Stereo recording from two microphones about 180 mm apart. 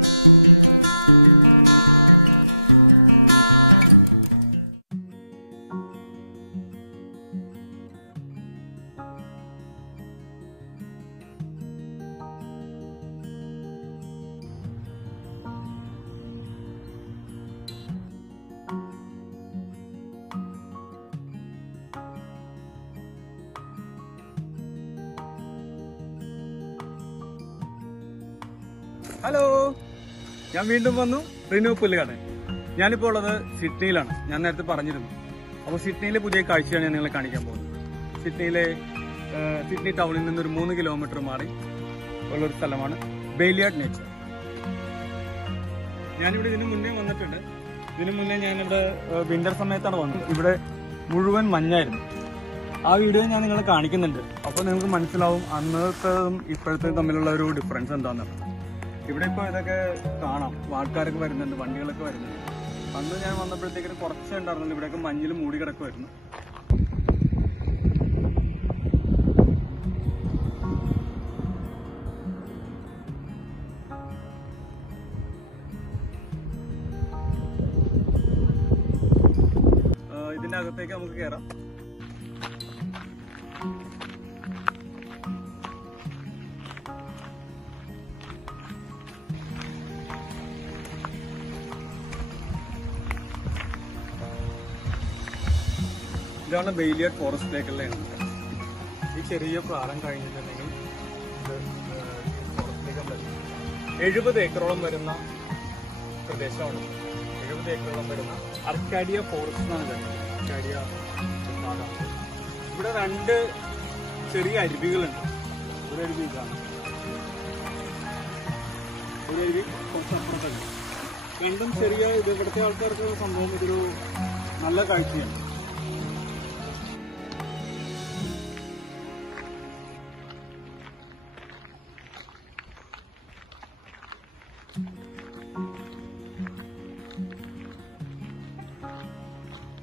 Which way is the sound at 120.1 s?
Centre (ahead or behind).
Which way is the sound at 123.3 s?
Centre (ahead or behind).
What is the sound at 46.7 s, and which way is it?
Music, 60° right (ahead or behind).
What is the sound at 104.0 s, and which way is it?
Speech, centre (ahead or behind).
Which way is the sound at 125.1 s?
Centre (ahead or behind).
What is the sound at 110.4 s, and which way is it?
Music, centre (ahead or behind).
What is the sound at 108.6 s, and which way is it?
Speech, centre (ahead or behind).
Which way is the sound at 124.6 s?
15° left (ahead or behind).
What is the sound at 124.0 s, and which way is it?
Music, centre (ahead or behind).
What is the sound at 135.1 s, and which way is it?
Music, centre (ahead or behind).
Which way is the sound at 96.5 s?
Centre (ahead or behind).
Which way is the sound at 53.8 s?
Centre (ahead or behind).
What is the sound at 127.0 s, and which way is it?
Music, centre (ahead or behind).